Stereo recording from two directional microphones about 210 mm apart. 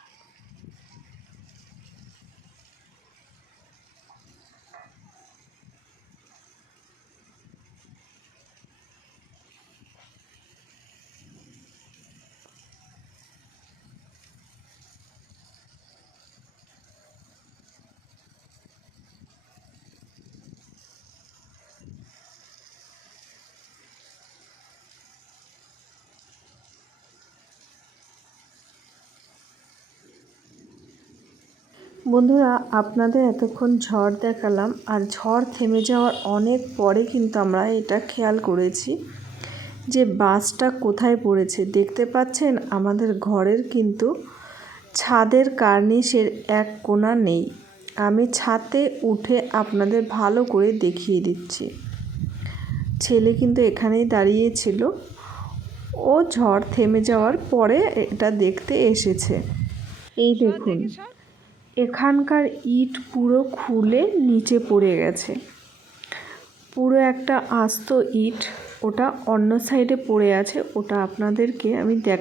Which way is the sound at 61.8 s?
10° right (ahead or behind).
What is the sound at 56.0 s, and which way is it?
A woman's voice, 10° right (ahead or behind).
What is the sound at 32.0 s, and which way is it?
Speech, 15° right (ahead or behind).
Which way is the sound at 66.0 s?
10° right (ahead or behind).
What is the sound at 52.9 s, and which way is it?
A woman's voice, 15° right (ahead or behind).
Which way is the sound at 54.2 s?
15° right (ahead or behind).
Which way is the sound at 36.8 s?
15° right (ahead or behind).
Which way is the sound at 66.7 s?
5° right (ahead or behind).